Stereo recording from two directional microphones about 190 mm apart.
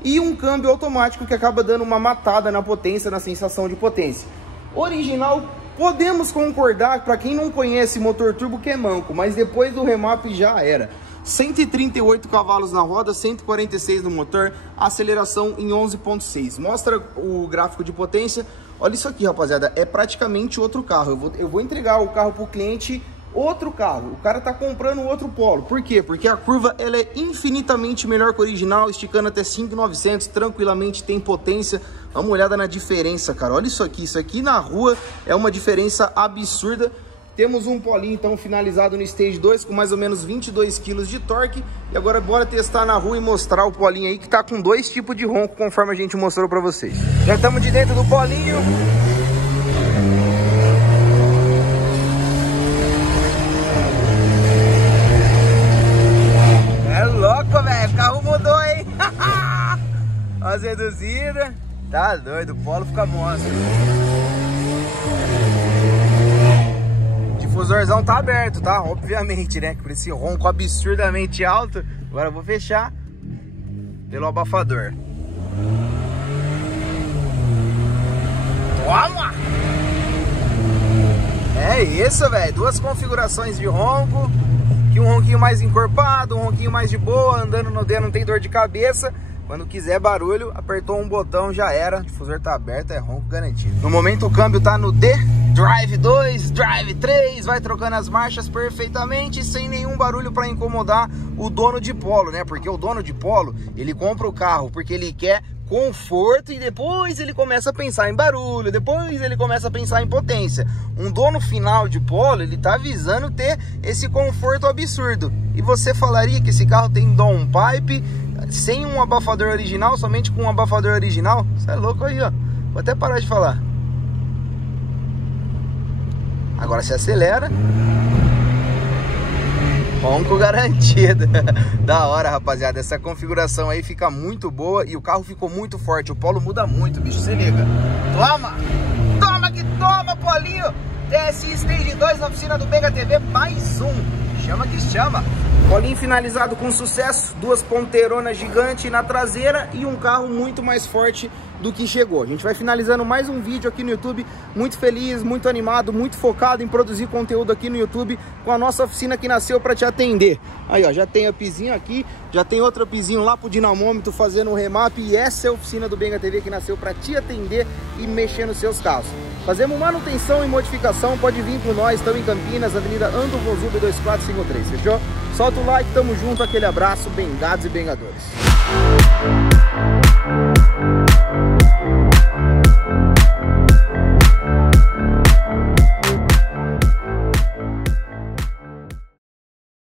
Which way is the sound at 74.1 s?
Centre (ahead or behind).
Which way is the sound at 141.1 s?
15° right (ahead or behind).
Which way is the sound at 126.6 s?
20° right (ahead or behind).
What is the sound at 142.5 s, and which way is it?
Vehicle, 10° right (ahead or behind).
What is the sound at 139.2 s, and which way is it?
Music, 15° right (ahead or behind).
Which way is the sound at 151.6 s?
20° right (ahead or behind).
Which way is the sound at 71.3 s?
Centre (ahead or behind).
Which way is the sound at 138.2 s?
15° right (ahead or behind).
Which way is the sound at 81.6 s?
10° right (ahead or behind).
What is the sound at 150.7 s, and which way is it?
Speech, 50° right (ahead or behind).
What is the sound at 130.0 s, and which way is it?
A man's voice, 25° right (ahead or behind).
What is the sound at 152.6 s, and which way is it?
Speech, 10° right (ahead or behind).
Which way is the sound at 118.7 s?
25° right (ahead or behind).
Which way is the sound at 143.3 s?
10° right (ahead or behind).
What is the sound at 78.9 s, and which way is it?
Speech, 10° right (ahead or behind).